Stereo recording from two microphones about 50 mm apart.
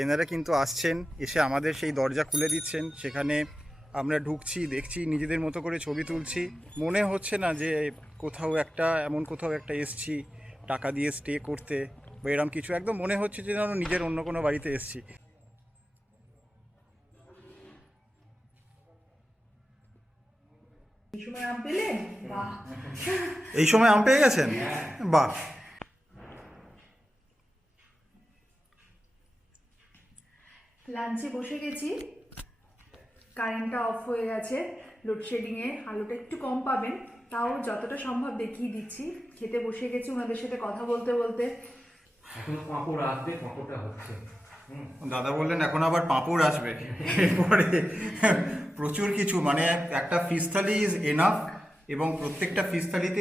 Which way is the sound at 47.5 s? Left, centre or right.
Right.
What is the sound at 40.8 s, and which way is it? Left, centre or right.
Speech, left.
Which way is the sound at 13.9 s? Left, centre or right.
Right.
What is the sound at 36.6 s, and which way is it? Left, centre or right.
Speech, left.